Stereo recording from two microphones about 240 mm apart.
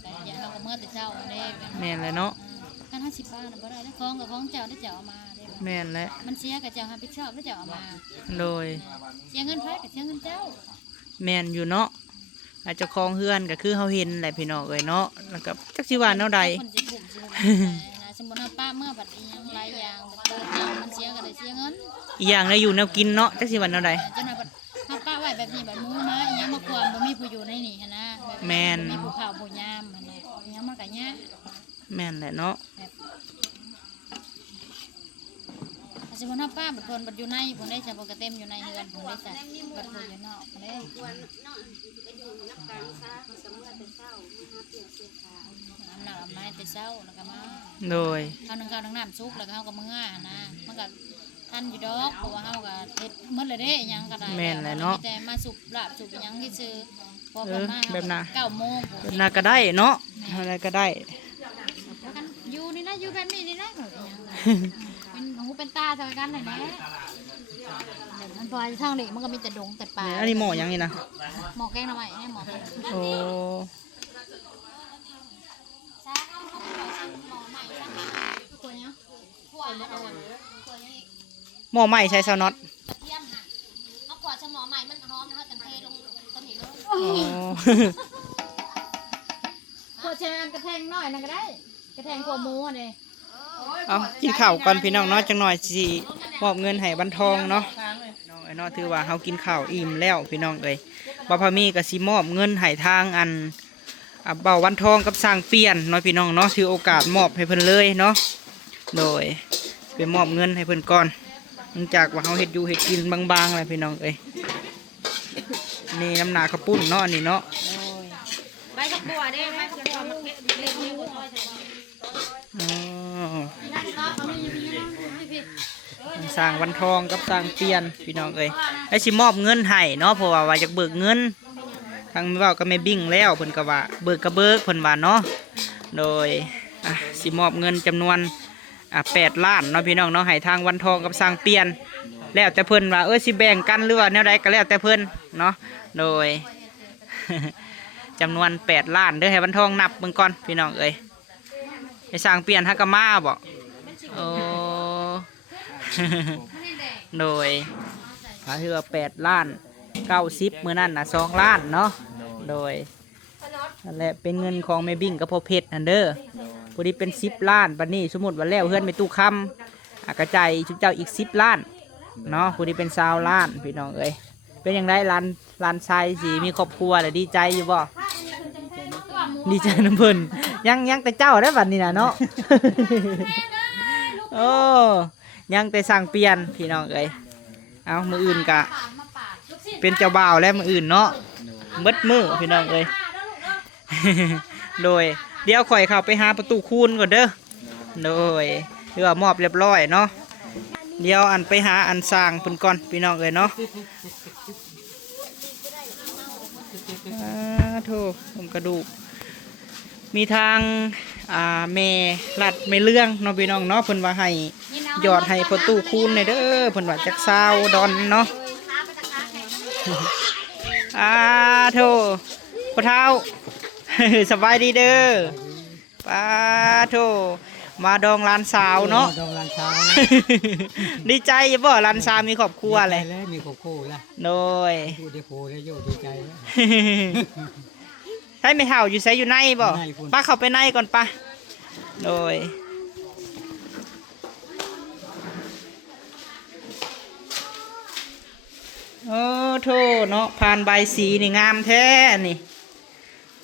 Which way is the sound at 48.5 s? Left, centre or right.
Left.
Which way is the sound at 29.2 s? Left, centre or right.
Left.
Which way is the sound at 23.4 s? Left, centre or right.
Centre.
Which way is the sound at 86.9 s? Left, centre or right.
Centre.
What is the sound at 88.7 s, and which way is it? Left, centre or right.
Music, centre.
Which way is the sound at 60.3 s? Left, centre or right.
Centre.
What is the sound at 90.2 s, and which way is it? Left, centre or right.
Speech, centre.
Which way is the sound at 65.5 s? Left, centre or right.
Centre.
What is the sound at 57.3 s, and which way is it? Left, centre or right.
Speech, left.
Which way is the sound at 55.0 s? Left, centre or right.
Left.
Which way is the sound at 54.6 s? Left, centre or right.
Centre.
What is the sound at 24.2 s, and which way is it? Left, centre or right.
Cricket, left.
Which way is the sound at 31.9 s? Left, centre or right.
Centre.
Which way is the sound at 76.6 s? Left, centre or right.
Centre.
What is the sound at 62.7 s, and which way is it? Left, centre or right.
Speech, centre.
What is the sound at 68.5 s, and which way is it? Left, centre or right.
Speech, centre.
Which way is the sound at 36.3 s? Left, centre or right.
Left.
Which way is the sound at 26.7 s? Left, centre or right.
Left.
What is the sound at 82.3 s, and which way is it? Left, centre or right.
Speech, centre.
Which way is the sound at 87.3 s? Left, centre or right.
Left.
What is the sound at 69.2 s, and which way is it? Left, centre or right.
Speech, centre.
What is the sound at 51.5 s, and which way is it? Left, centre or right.
Speech, left.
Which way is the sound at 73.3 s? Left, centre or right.
Left.